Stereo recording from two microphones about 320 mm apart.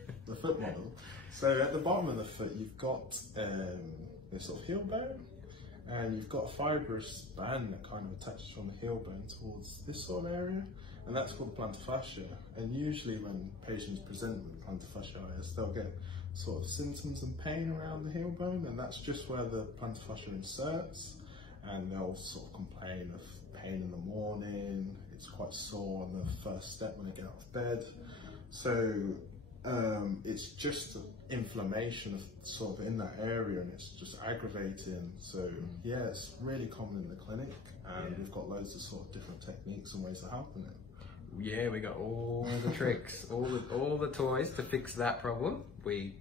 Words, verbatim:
the foot model. So at the bottom of the foot, you've got um, this sort of heel bone, and you've got a fibrous band that kind of attaches from the heel bone towards this sort of area, and that's called the plantar fascia. And usually when patients present with plantar fasciitis, they'll get sort of symptoms and pain around the heel bone, and that's just where the plantar fascia inserts, and they'll sort of complain of pain in the morning, it's quite sore on the first step when they get out of bed. So um, it's just inflammation of sort of in that area, and it's just aggravating. So yeah, it's really common in the clinic, and yeah. we've got loads of sort of different techniques and ways of helping it. Yeah, we got all the tricks, all the all the toys to fix that problem. We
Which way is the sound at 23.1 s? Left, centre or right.
Centre.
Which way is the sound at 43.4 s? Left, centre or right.
Centre.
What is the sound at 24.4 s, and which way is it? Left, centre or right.
Mantra, centre.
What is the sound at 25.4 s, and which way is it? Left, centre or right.
A man's voice, centre.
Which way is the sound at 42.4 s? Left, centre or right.
Centre.